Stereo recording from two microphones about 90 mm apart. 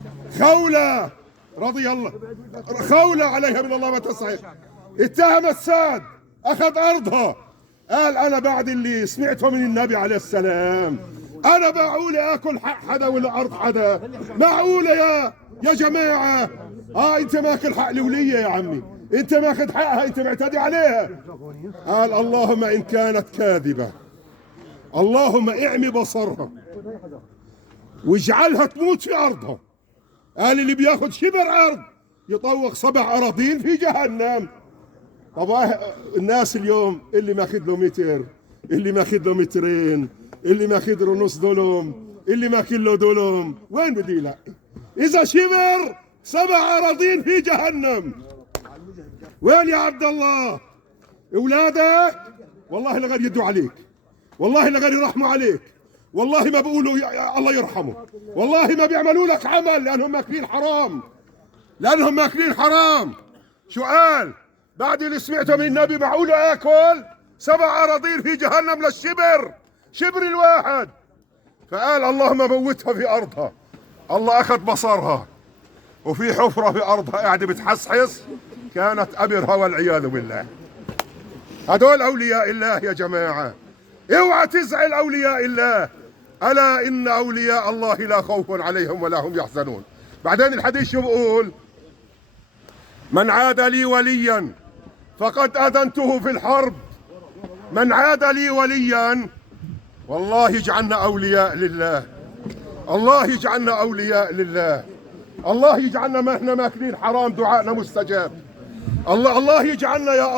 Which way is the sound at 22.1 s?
55° right (ahead or behind).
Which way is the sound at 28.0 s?
50° right (ahead or behind).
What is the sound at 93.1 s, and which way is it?
A man's voice, 55° right (ahead or behind).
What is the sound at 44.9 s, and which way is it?
A man's voice, 60° right (ahead or behind).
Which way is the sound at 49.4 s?
50° right (ahead or behind).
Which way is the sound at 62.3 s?
70° right (ahead or behind).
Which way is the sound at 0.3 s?
55° right (ahead or behind).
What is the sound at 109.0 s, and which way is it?
A man's voice, 60° right (ahead or behind).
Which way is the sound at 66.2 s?
50° right (ahead or behind).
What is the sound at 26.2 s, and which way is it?
A man's voice, 50° right (ahead or behind).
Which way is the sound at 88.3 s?
50° right (ahead or behind).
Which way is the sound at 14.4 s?
65° right (ahead or behind).